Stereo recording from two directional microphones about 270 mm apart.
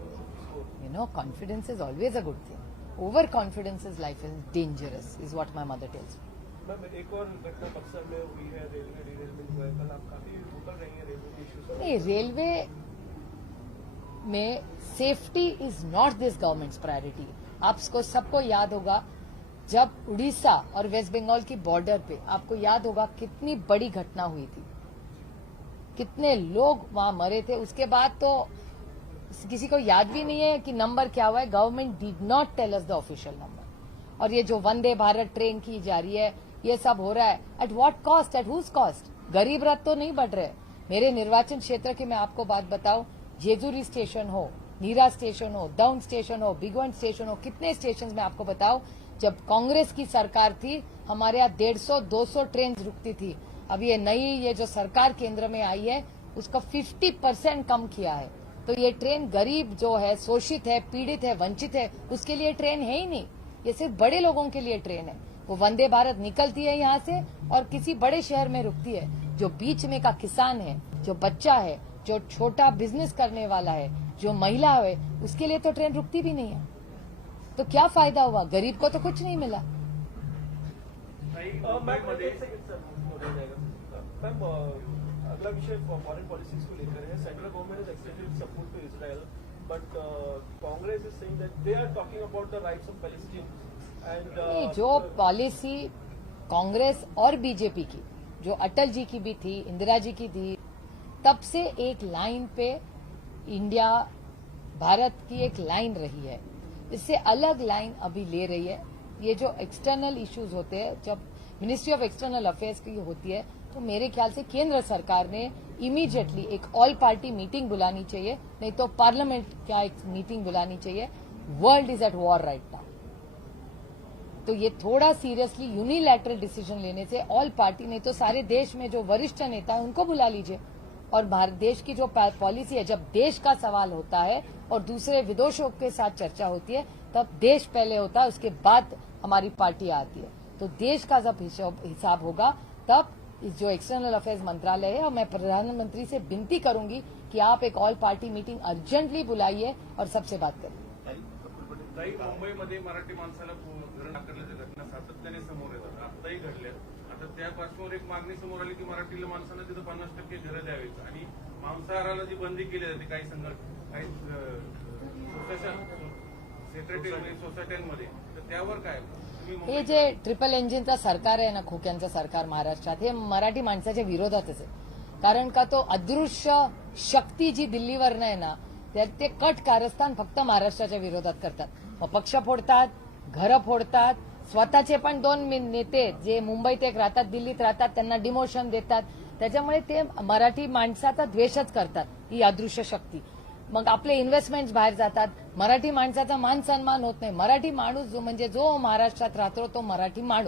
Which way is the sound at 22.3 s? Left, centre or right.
Left.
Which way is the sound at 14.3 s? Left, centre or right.
Left.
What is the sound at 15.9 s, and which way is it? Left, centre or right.
A woman's voice, left.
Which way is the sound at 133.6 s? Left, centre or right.
Left.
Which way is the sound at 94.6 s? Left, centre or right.
Left.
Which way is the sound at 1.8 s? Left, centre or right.
Centre.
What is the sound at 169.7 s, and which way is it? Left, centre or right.
Speech, left.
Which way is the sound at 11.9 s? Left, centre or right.
Left.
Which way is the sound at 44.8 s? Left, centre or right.
Left.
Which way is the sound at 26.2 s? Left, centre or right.
Left.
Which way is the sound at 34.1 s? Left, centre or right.
Left.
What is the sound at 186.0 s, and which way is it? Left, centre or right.
A woman's voice, left.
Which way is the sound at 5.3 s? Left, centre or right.
Centre.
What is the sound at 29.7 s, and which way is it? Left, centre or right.
A woman's voice, left.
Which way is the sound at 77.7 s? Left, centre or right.
Left.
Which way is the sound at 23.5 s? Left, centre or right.
Left.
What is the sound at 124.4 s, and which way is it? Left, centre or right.
A woman's voice, left.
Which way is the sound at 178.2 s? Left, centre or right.
Left.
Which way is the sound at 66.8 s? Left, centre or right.
Left.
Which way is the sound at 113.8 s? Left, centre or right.
Left.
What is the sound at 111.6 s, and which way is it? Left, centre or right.
A woman's voice, left.